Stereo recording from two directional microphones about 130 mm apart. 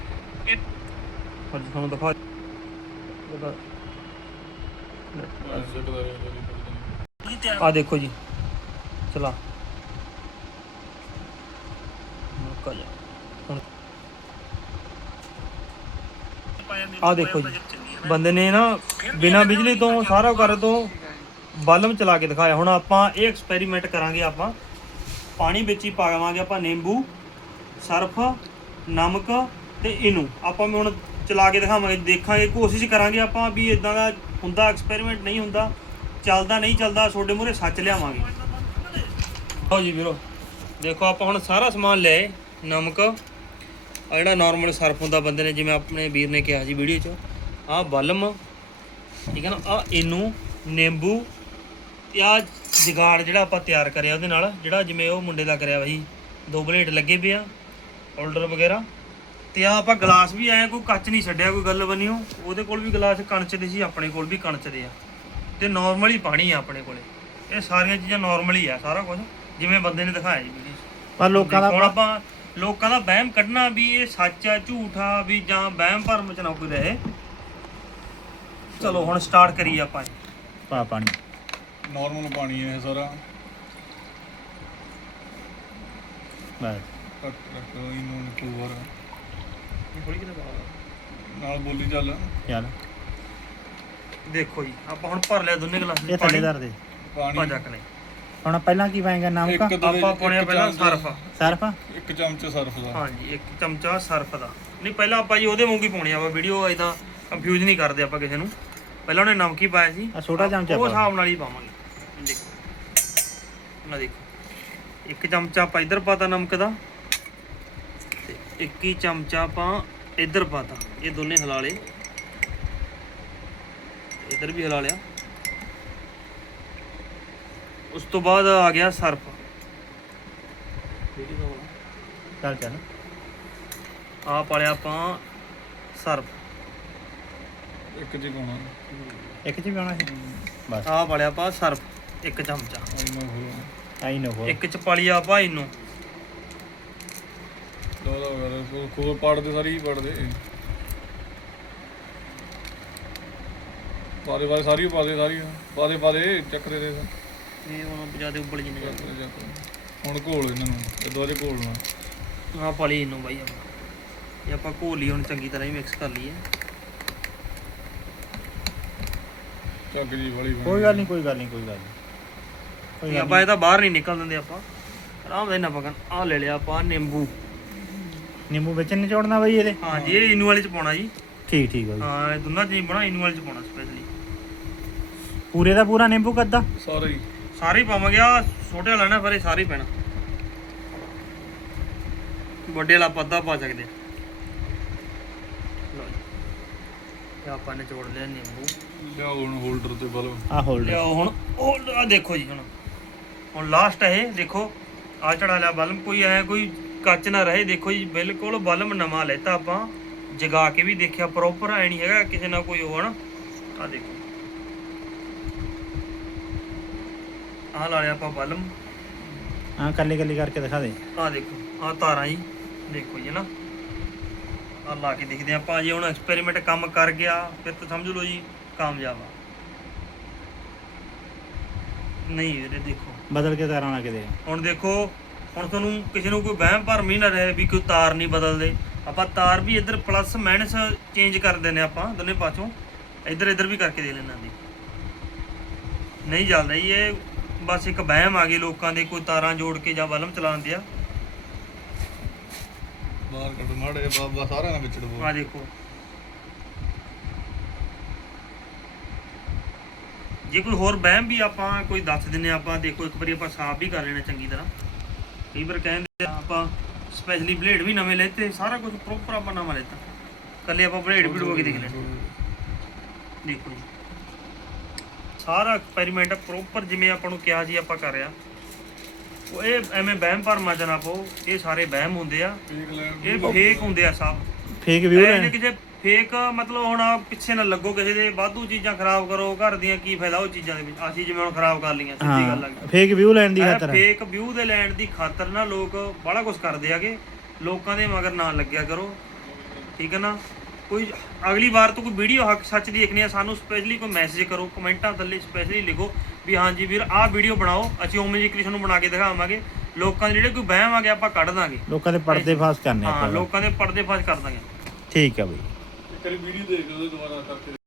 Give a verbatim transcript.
ਅੱਜ ਤੁਹਾਨੂੰ ਦਿਖਾ ਆ ਦੇਖੋ ਜੀ ਚਲਾ ਆ ਦੇਖੋ ਜੀ ਬੰਦੇ ਨੇ ਨਾ ਬਿਨਾਂ ਬਿਜਲੀ ਤੋਂ ਸਾਰਾ ਕਰ ਤੋਂ ਬਲਬ ਚਲਾ ਕੇ ਦਿਖਾਇਆ। ਹੁਣ ਆਪਾਂ ਇਹ ਐਕਸਪੈਰੀਮੈਂਟ ਕਰਾਂਗੇ। ਆਪਾਂ ਪਾਣੀ ਵਿੱਚ ਹੀ ਪਾਵਾਂਗੇ ਆਪਾਂ ਨਿੰਬੂ, ਸਰਫ, ਨਮਕ ਤੇ ਇਹਨੂੰ ਆਪਾਂ ਹੁਣ ਚਲਾ ਕੇ ਦਿਖਾਵਾਂਗੇ, ਦੇਖਾਂਗੇ, ਕੋਸ਼ਿਸ਼ ਕਰਾਂਗੇ ਆਪਾਂ ਵੀ ਇਦਾਂ ਦਾ ਹੁੰਦਾ ਐਕਸਪੈਰੀਮੈਂਟ ਨਹੀਂ ਹੁੰਦਾ, ਚੱਲਦਾ ਨਹੀਂ ਚੱਲਦਾ, ਤੁਹਾਡੇ ਮੂਹਰੇ ਸੱਚ ਲਿਆਵਾਂਗੇ। ਲਓ ਜੀ ਵੀਰੋ ਦੇਖੋ ਆਪਾਂ ਹੁਣ ਸਾਰਾ ਸਮਾਨ ਲਏ, ਨਮਕ ਆ ਜਿਹੜਾ ਨੋਰਮਲ ਸਰਫ ਹੁੰਦਾ ਬੰਦੇ ਨੇ ਜਿਵੇਂ ਆਪਣੇ ਵੀਰ ਨੇ ਕਿਹਾ ਜੀ ਵੀਡੀਓ 'ਚ, ਆਹ ਬਲਮ ਠੀਕ ਹੈ ਨਾ, ਆਹ ਇਹਨੂੰ ਨਿੰਬੂ ਤੇ ਆਹ ਜਗਾੜ ਜਿਹੜਾ ਆਪਾਂ ਤਿਆਰ ਕਰਿਆ ਉਹਦੇ ਨਾਲ, ਜਿਹੜਾ ਜਿਵੇਂ ਉਹ ਮੁੰਡੇ ਦਾ ਕਰਿਆ ਬਾਈ, ਦੋ ਬਲੇਡ ਲੱਗੇ ਪਏ ਆ ਹੋਲਡਰ ਵਗੈਰਾ, ਤੇ ਆ ਆਪਾਂ ਗਲਾਸ ਵੀ ਆਇਆ, ਕੋਈ ਕੱਚ ਨਹੀਂ ਛੱਡਿਆ, ਕੋਈ ਗੱਲ ਬਣੀ ਉਹਦੇ ਕੋਲ ਵੀ ਗਲਾਸ ਕਣਚ ਦੇ ਸੀ, ਆਪਣੇ ਕੋਲ ਵੀ ਕਣਚ ਦੇ ਆ, ਤੇ ਨੋਰਮਲ ਹੀ ਪਾਣੀ ਆ ਆਪਣੇ ਕੋਲੇ। ਇਹ ਸਾਰੀਆਂ ਚੀਜ਼ਾਂ ਨੋਰਮਲ ਹੀ ਆ, ਸਾਰਾ ਕੁਝ ਜਿਵੇਂ ਬੰਦੇ ਨੇ ਦਿਖਾਇਆ ਜੀ ਵੀਡੀਓ 'ਚ। ਪਰ ਲੋਕਾਂ ਦਾ ਹੁਣ ਆਪਾਂ ਲੋਕਾਂ ਦਾ ਵਹਿਮ ਕੱਢਣਾ ਵੀ ਇਹ ਸੱਚ ਆ ਝੂਠ ਆ, ਵੀ ਜਾਂ ਵਹਿਮ ਭਰਮ 'ਚ ਨਾ ਕੋਈ ਰਹੇ। ਚਲੋ ਹੁਣ ਸਟਾਰਟ ਕਰੀਏ ਆਪਾਂ। ਪਾ ਪਾਣੀ ਨੋਰਮਲ ਪਾਣੀ ਹੈ ਸਾਰਾ, ਕੱਟ ਰੱਖ ਇਹਨੂੰ ਕੂਵਰ ਨਾਲ ਬੋਲੀ ਚੱਲ ਚੱਲ। ਦੇਖੋ ਜੀ ਆਪਾਂ ਹੁਣ ਭਰ ਲਿਆ ਦੋਨੇ ਗਲਾਸ ਦੇ ਪਾਣੀ ਦੇ ਪਾਣੀ ਚੱਕ ਲੈ। ਹੁਣ ਪਹਿਲਾਂ ਕੀ ਪਾਏਗਾ ਨਮਕ, ਆਪਾਂ ਪਾਉਣੇ ਪਹਿਲਾਂ ਸਰਫ ਸਰਫ ਇੱਕ ਚਮਚਾ ਸਰਫ ਦਾ, ਹਾਂਜੀ ਇੱਕ ਚਮਚਾ ਸਰਫ ਦਾ। ਨਹੀਂ ਪਹਿਲਾਂ ਆਪਾਂ ਜੀ ਉਹਦੇ ਵਾਂਗੂ ਪਾਉਣੇ ਆਪਾਂ, ਵੀਡੀਓ ਇਦਾਂ ਕੰਫਿਊਜ਼ ਨਹੀਂ ਕਰਦੇ ਆਪਾਂ ਕਿਸੇ ਨੂੰ। ਪਹਿਲਾਂ ਉਹਨੇ ਨਮਕ ਹੀ ਪਾਇਆ ਸੀ, ਛੋਟਾ ਚਮਚਾ ਉਹ ਹਿਸਾਬ ਨਾਲ ਹੀ ਪਾਵਾਂਗੇ। ਦੇਖੋ ਨਾ ਦੇਖੋ ਇੱਕ ਚਮਚਾ ਆਪਾਂ ਇੱਧਰ ਪਾਤਾ ਨਮਕ ਦਾ, ਤੇ ਇੱਕ ਹੀ ਚਮਚਾ ਆਪਾਂ ਇੱਧਰ ਪਾਤਾ, ਇਹ ਦੋਨੇ ਹਿਲਾ ਲਏ, ਇੱਧਰ ਵੀ ਹਿਲਾ ਲਿਆ। ਉਸ ਤੋਂ ਬਾਅਦ ਆ ਗਿਆ ਸਰਫ, ਚੱਲ ਚੱਲ ਆ ਪਾ ਲਿਆ ਆਪਾਂ ਸਰਫ, ਇੱਕ ਚ ਪਾਉਣਾ ਇੱਕ ਚ ਪਾਉਣਾ ਸੀ ਬਸ। ਆ ਪਾ ਲਿਆ ਆਪਾਂ ਸਰਫ ਇੱਕ ਚਮਚਾ, ਆਈ ਨੋ ਇੱਕ ਚ ਪਾ ਲਿਆ ਆਪਾਂ ਇਹਨੂੰ ਖੂਬ ਪਾੜਦੇ ਸਾਰੀ ਪਾੜਦੇ ਪਾਦੇ ਪਾਦੇ ਸਾਰੀ ਪਾਦੇ ਸਾਰੀ ਪਾਦੇ ਪਾਦੇ ਚੱਕਦੇ ਦੇ ਇਹ ਹੁਣ ਜਿਆਦਾ ਉੱਬਲ ਜਿੰਨੇ ਜਾਂਦੇ। ਹੁਣ ਘੋਲ ਇਹਨਾਂ ਨੂੰ ਇਦੋਂ ਅਜੇ ਘੋਲਣਾ। ਆਹ ਪਾ ਲਈ ਇਹਨੂੰ ਬਾਈ ਆਪਾਂ, ਇਹ ਆਪਾਂ ਘੋਲ ਲਈ ਹੁਣ ਚੰਗੀ ਤਰ੍ਹਾਂ ਹੀ ਮਿਕਸ ਕਰ ਲਈਏ। ਚੱਕ ਜੀ ਵਾਲੀ ਕੋਈ ਗੱਲ ਨਹੀਂ ਕੋਈ ਗੱਲ ਨਹੀਂ ਕੋਈ ਗੱਲ ਨਹੀਂ ਆਪਾਂ ਇਹ ਤਾਂ ਬਾਹਰ ਨਹੀਂ ਨਿਕਲ ਦਿੰਦੇ ਆਪਾਂ ਆਰਾਮ ਨਾਲ ਪਕਣ। ਆਹ ਲੈ ਲਿਆ ਆਪਾਂ ਨਿੰਬੂ ਨਿੰਬੂ ਵਿੱਚ ਨਿਚੋੜਨਾ ਬਾਈ ਇਹਦੇ? ਹਾਂ ਜੀ ਇਹ ਇਨੂ ਵਾਲੇ ਚ ਪਾਉਣਾ ਜੀ। ਠੀਕ ਠੀਕ ਆ ਜੀ। ਹਾਂ ਇਹ ਦੋਨਾਂ ਚ ਨਹੀਂ ਪਾਉਣਾ, ਇਨੂ ਵਾਲੇ ਚ ਪਾਉਣਾ ਸਪੈਸ਼ਲੀ। ਪੂਰੇ ਦਾ ਪੂਰਾ ਨਿੰਬੂ ਕੱਦਾ? ਸਾਰੇ ਸਾਰੇ ਹੀ ਪਾਵਾਂਗੇ। ਆ ਛੋਟੇ ਵਾਲਾ ਨਾ ਫਿਰ ਇਹ ਸਾਰੇ ਹੀ ਪੈਣਾ, ਵੱਡੇ ਵਾਲਾ ਆਪਾਂ ਅੱਧਾ ਪਾ ਸਕਦੇ। ਤੇ ਆਪਾਂ ਨੇ ਨਿਚੋੜ ਲਿਆ ਨਿੰਬੂ। ਲਿਆਓ ਹੁਣ ਹੋਲਡਰ ਤੇ ਬਲੋ। ਆ ਹੋਲਡਰ ਲਿਆਓ ਹੁਣ। ਹੋਲਡਰ ਆ ਦੇਖੋ ਜੀ ਹੁਣ ਹੁਣ ਲਾਸਟ ਇਹ ਦੇਖੋ ਆ ਚੜਾ ਲਿਆ ਬਲਮ। ਕੋਈ ਐ ਕੋਈ ਕੱਚ ਨਾ ਰਹੇ। ਦੇਖੋ ਜੀ ਬਿਲਕੁਲ ਬਲਮ ਨਵਾਂ ਲੈਤਾ ਆਪਾਂ, ਜਗਾ ਕੇ ਵੀ ਦੇਖਿਆ ਪ੍ਰੋਪਰ। ਐ ਨਹੀਂ ਹੈਗਾ ਕਿਸੇ ਨਾਲ ਕੋਈ ਉਹ ਨਾ। ਆ ਦੇਖੋ ਆਹ ਲਾ ਲਿਆ ਆਪਾਂ ਬਲਮ। ਹਾਂ ਕੱਲੀ ਕੱਲੀ ਕਰਕੇ ਦਿਖਾ ਦੇ। ਆਹ ਦੇਖੋ ਆਹ ਤਾਰਾਂ ਜੀ ਦੇਖੋ ਜੀ ਨਾ। ਆਹ ਲਾ ਕੇ ਦੇਖਦੇ ਆਪਾਂ ਜੀ। ਹੁਣ ਐਕਸਪੈਰੀਮੈਂਟ ਕੰਮ ਕਰ ਗਿਆ ਫਿਰ ਤਾਂ ਸਮਝ ਲਓ ਜੀ ਕਾਮਯਾਬ ਆ। ਨਹੀਂ ਵੀਰੇ ਦੇਖੋ ਬਦਲ ਕੇ ਤਾਰਾਂ ਲਾ ਕੇ ਦੇ। ਹੁਣ ਦੇਖੋ ਹੁਣ ਤੁਹਾਨੂੰ ਕਿਸੇ ਨੂੰ ਕੋਈ ਵਹਿਮ ਭਰਮ ਹੀ ਨਾ ਰਹੇ ਵੀ ਕੋਈ ਤਾਰ ਨਹੀਂ ਬਦਲਦੇ। ਆਪਾਂ ਤਾਰ ਵੀ ਇੱਧਰ ਪਲੱਸ ਮਾਈਨਸ ਚੇਂਜ ਕਰ ਦਿੰਦੇ ਆਪਾਂ ਦੋਨੇ ਪਾਸੋਂ। ਇੱਧਰ ਇੱਧਰ ਵੀ ਕਰਕੇ ਦੇ ਲੈਣਾ ਦੀ। ਨਹੀਂ ਚੱਲਦਾ ਜੀ ਇਹ, ਬਸ ਇੱਕ ਵਹਿਮ ਆ ਗਏ ਲੋਕਾਂ ਦੇ ਕੋਈ ਤਾਰਾਂ ਜੋੜ ਕੇ ਜਾਂ ਬਲਮ ਚਲਾਉਂਦੇ ਆ। ਬਾਹਰ ਕੱਢ ਮਾੜੇ ਬਾਬਾ ਸਾਰਿਆਂ ਨਾਲ ਵਿਚੜੋ। ਆ ਦੇਖੋ ਜੇ ਕੋਈ ਹੋਰ ਵਹਿਮ ਵੀ ਆਪਾਂ ਕੋਈ ਦੱਸ ਦਿੰਨੇ ਆਪਾਂ। ਦੇਖੋ ਇੱਕ ਵਾਰੀ ਆਪਾਂ ਸਾਫ਼ ਵੀ ਕਰ ਲੈਣਾ ਚੰਗੀ ਤਰ੍ਹਾਂ। ਕਈ ਵਾਰ ਕਹਿੰਦੇ ਆਪਾਂ ਸਪੈਸ਼ਲੀ ਬਲੇਡ ਵੀ ਨਵੇਂ ਲੈਤੇ, ਸਾਰਾ ਕੁਝ ਪ੍ਰੋਪਰ ਆਪਾਂ ਨਵਾਂ ਲੈਤਾ। ਕੱਲੇ ਆਪਾਂ ਬਲੇਡ ਵੀਡੋ ਕੇ ਦੇਖ ਲੈਣਾ। ਦੇਖੋ ਜੀ ਸਾਰਾ ਐਕਸਪੈਰੀਮੈਂਟ ਪ੍ਰੋਪਰ ਜਿਵੇਂ ਆਪਾਂ ਨੂੰ ਕਿਹਾ ਜੀ ਆਪਾਂ ਕਰਿਆ। ਉਹ ਇਹ ਐਵੇਂ ਵਹਿਮ ਭਰਮਾਂ ਚ ਨਾ ਪਾਓ। ਇਹ ਸਾਰੇ ਵਹਿਮ ਹੁੰਦੇ ਆ, ਇਹ ਫੇਕ ਹੁੰਦੇ ਆ ਸਭ। ਫੇਕ ਵੀ ਨੇ ਕਿਸੇ ਫੇਕ ਮਤਲਬ ਹੁਣ ਪਿੱਛੇ ਨਾ ਲੱਗੋ ਕਿਸੇ ਦੇ। ਵਾਧੂ ਚੀਜ਼ਾਂ ਖਰਾਬ ਕਰੋ ਘਰ ਦੀਆਂ, ਕੀ ਫਾਇਦਾ ਉਹ ਚੀਜ਼ਾਂ ਦੇ ਵਿੱਚ। ਅਸੀਂ ਜਿਵੇਂ ਹੁਣ ਖਰਾਬ ਕਰ ਲਈਆਂ ਸਿੱਧੀ ਗੱਲ ਆ। ਫੇਕ ਵਿਊ ਲੈਣ ਦੀ ਖਾਤਰ ਫੇਕ ਵਿਊ ਦੇ ਲੈਣ ਦੀ ਖਾਤਰ ਨਾ ਲੋਕ ਬੜਾ ਕੁਝ ਕਰਦੇ ਆਗੇ। ਲੋਕਾਂ ਦੇ ਮਗਰ ਨਾ ਲੱਗਿਆ ਕਰੋ ਠੀਕ ਹੈ ਨਾ। ਕੋਈ ਅਗਲੀ ਵਾਰ ਤੋਂ ਕੋਈ ਵੀਡੀਓ ਹੱਕ ਸੱਚ ਦੇਖਣੀ ਆ ਸਾਨੂੰ ਸਪੈਸ਼ਲੀ ਕੋਈ ਮੈਸੇਜ ਕਰੋ ਕਮੈਂਟਾਂ ਥੱਲੇ ਸਪੈਸ਼ਲੀ ਲਿਖੋ ਵੀ ਹਾਂਜੀ ਵੀਰ ਆਹ ਵੀਡੀਓ ਬਣਾਓ। ਅਸੀਂ ਉਵੇਂ ਜੀ ਕ੍ਰਿਸ਼ਨ ਨੂੰ ਬਣਾ ਕੇ ਦਿਖਾਵਾਂਗੇ। ਲੋਕਾਂ ਦੇ ਜਿਹੜੇ ਕੋਈ ਵਹਿਮ ਆ ਗਏ ਆਪਾਂ ਕੱਢ ਦਾਂਗੇ। ਲੋਕਾਂ ਦੇ ਪਰਦੇ ਫਾਸ ਕਰਨੇ ਆਪਾਂ। ਹਾਂ ਲੋਕਾਂ ਦੇ ਪਰਦੇ ਫਾਸ ਕਰ ਦਾਂਗੇ। ਠੀਕ ਆ ਬਈ। ਇੱਕ ਵਾਰੀ ਵੀਡੀਓ ਦੇਖ ਲਓ ਦੁਬਾਰਾ ਕਰਕੇ।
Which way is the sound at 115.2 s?
15° left (ahead or behind).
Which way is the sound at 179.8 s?
30° left (ahead or behind).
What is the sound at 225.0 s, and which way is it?
A man's voice, 5° left (ahead or behind).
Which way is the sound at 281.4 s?
20° left (ahead or behind).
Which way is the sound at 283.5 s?
20° left (ahead or behind).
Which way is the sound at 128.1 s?
5° left (ahead or behind).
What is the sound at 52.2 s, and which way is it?
Speech, 90° left.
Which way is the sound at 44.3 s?
90° left.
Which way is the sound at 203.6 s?
20° left (ahead or behind).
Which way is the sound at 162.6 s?
10° right (ahead or behind).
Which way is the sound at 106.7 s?
35° left (ahead or behind).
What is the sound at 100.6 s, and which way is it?
Speech, 25° left (ahead or behind).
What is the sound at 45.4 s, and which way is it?
Speech, 90° left.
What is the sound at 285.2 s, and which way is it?
A man's voice, 10° left (ahead or behind).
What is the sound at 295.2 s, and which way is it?
A man's voice, 10° left (ahead or behind).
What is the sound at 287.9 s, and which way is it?
Speech, 20° left (ahead or behind).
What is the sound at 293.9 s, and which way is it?
A man's voice, 15° left (ahead or behind).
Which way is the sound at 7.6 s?
20° right (ahead or behind).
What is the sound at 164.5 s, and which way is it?
Speech, 10° left (ahead or behind).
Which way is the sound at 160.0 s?
30° left (ahead or behind).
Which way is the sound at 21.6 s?
15° right (ahead or behind).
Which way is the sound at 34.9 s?
20° left (ahead or behind).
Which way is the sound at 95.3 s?
10° left (ahead or behind).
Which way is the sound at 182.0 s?
25° left (ahead or behind).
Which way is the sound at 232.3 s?
20° left (ahead or behind).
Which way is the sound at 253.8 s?
65° left (ahead or behind).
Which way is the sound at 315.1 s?
5° right (ahead or behind).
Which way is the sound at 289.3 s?
10° left (ahead or behind).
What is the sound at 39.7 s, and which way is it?
Speech, 45° left (ahead or behind).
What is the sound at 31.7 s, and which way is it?
A man's voice, 5° left (ahead or behind).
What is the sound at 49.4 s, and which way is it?
Speech, 70° left (ahead or behind).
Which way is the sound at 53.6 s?
90° left.